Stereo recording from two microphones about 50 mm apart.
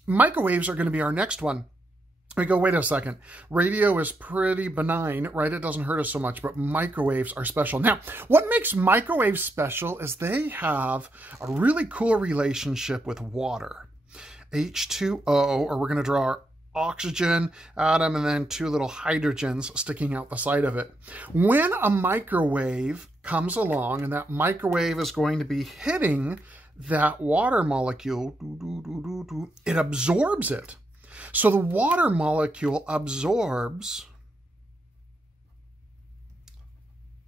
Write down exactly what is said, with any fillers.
Microwaves are going to be our next one. We go, wait a second. Radio is pretty benign, right? It doesn't hurt us so much, but microwaves are special. Now, what makes microwaves special is they have a really cool relationship with water. H two O, or we're going to draw our oxygen atom and then two little hydrogens sticking out the side of it. When a microwave comes along and that microwave is going to be hitting that water molecule, it absorbs it. So the water molecule absorbs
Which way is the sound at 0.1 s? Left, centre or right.
Right.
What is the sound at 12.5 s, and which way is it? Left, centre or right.
Speech, centre.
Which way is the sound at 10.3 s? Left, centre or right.
Right.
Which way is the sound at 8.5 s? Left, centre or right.
Right.